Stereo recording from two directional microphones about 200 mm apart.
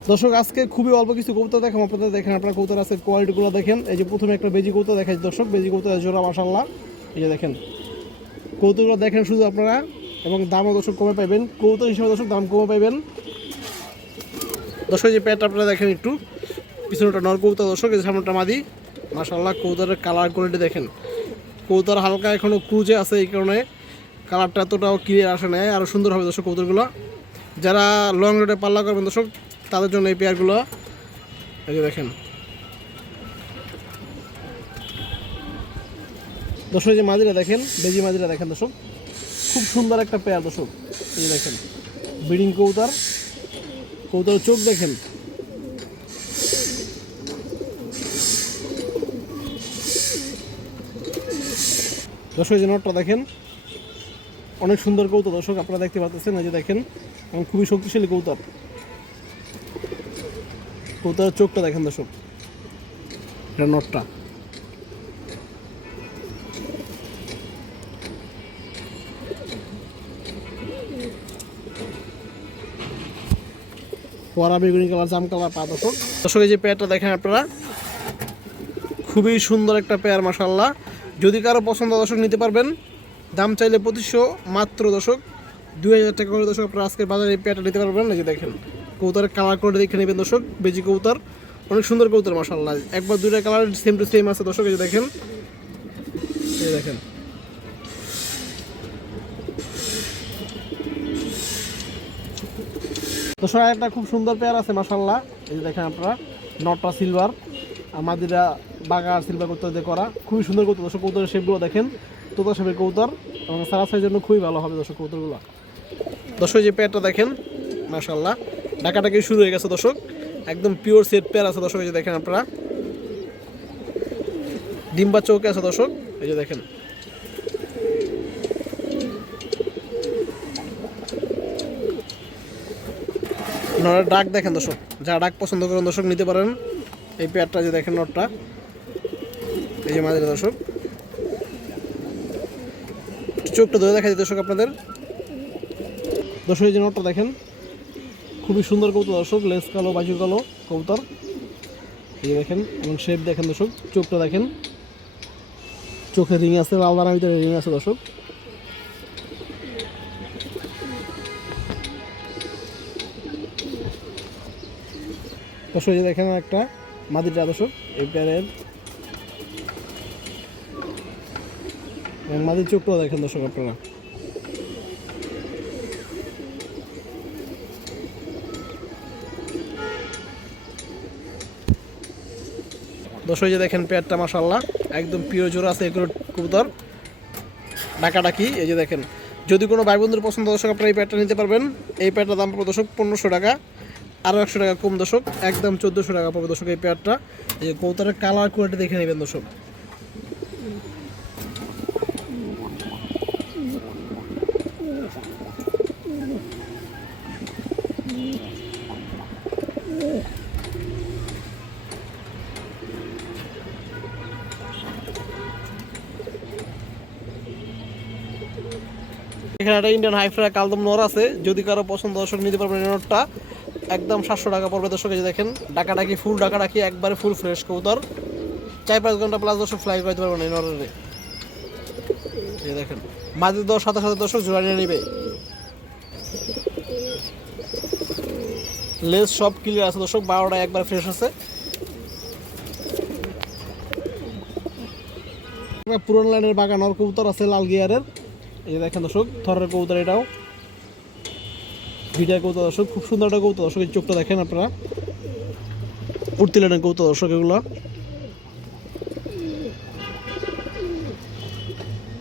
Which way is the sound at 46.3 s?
20° left (ahead or behind).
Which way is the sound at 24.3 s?
Centre (ahead or behind).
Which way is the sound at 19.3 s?
20° left (ahead or behind).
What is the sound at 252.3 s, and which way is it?
Speech, 30° left (ahead or behind).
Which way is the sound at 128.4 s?
50° right (ahead or behind).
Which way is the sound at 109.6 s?
20° left (ahead or behind).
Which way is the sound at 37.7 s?
25° left (ahead or behind).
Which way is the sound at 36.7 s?
45° left (ahead or behind).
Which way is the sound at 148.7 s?
30° left (ahead or behind).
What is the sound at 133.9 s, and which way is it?
Speech, centre (ahead or behind).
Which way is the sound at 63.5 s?
35° left (ahead or behind).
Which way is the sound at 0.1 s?
45° left (ahead or behind).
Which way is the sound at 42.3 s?
35° left (ahead or behind).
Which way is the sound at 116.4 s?
5° left (ahead or behind).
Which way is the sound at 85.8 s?
15° left (ahead or behind).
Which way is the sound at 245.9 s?
45° left (ahead or behind).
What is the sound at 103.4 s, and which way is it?
Speech, 35° left (ahead or behind).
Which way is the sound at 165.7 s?
45° left (ahead or behind).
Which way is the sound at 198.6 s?
10° left (ahead or behind).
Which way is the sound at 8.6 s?
45° left (ahead or behind).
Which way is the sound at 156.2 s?
25° left (ahead or behind).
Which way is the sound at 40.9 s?
25° left (ahead or behind).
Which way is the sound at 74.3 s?
35° left (ahead or behind).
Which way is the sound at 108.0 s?
25° left (ahead or behind).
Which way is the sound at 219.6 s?
10° right (ahead or behind).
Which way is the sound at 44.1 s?
45° left (ahead or behind).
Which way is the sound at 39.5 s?
30° left (ahead or behind).